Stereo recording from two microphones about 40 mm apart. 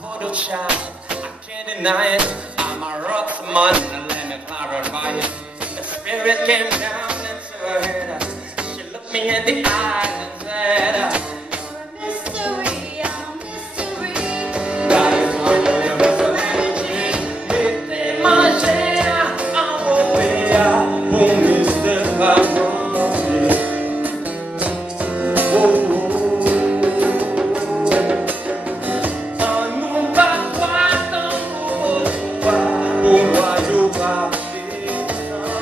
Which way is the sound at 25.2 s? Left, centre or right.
Right.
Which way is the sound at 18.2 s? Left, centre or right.
Right.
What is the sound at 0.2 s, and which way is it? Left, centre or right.
Music, right.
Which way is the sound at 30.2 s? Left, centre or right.
Right.